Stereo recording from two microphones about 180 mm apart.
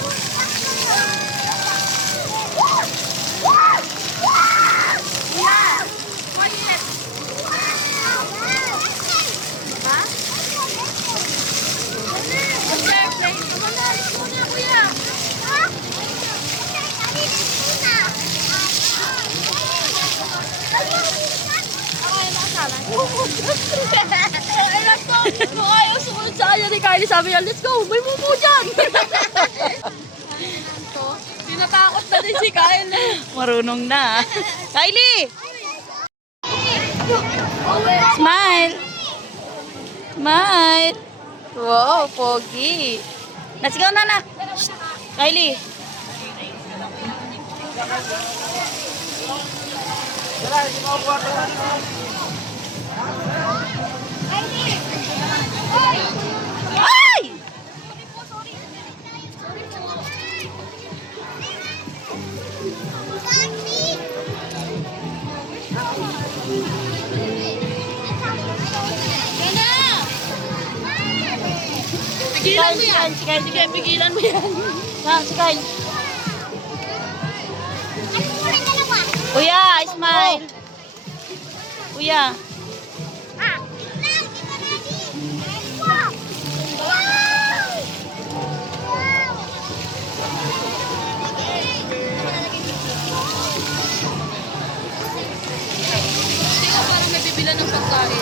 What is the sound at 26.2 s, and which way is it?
Speech, 20° left (ahead or behind).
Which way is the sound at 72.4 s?
50° left (ahead or behind).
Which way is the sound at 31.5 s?
55° left (ahead or behind).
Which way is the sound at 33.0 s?
5° left (ahead or behind).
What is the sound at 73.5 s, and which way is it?
Speech, 40° left (ahead or behind).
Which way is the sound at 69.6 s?
65° left (ahead or behind).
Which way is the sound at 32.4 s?
55° left (ahead or behind).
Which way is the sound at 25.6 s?
40° left (ahead or behind).